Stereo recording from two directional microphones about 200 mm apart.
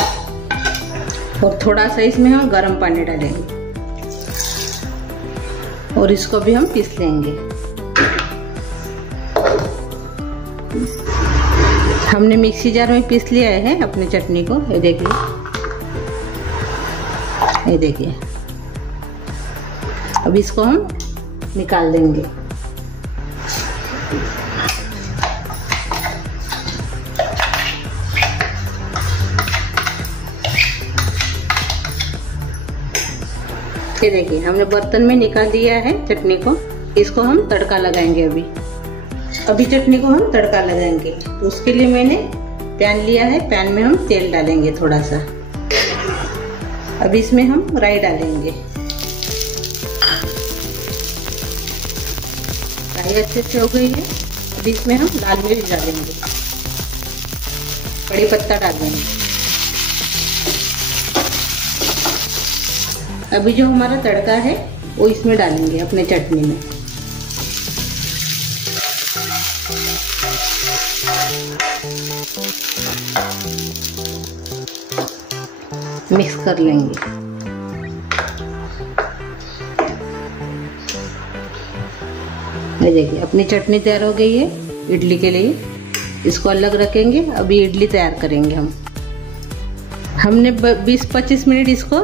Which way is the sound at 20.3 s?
55° right (ahead or behind).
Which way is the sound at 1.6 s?
55° right (ahead or behind).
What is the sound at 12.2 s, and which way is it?
A woman's voice, 55° right (ahead or behind).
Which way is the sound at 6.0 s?
55° right (ahead or behind).